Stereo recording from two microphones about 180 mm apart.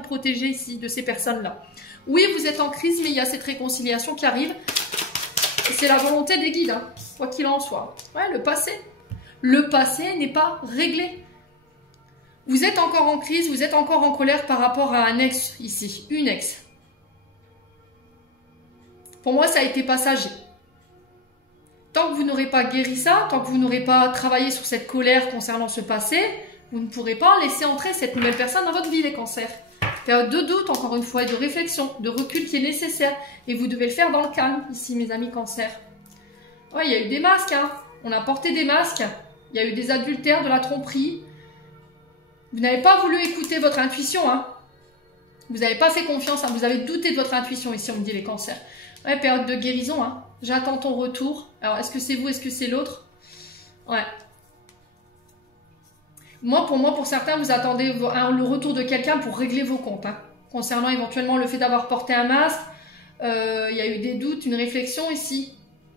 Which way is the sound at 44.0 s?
60° left (ahead or behind).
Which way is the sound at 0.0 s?
55° left (ahead or behind).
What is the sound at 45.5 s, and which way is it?
A woman's voice, 60° left (ahead or behind).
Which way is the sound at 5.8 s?
60° left (ahead or behind).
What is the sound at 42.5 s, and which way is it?
A woman's voice, 60° left (ahead or behind).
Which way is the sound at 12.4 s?
60° left (ahead or behind).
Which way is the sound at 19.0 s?
60° left (ahead or behind).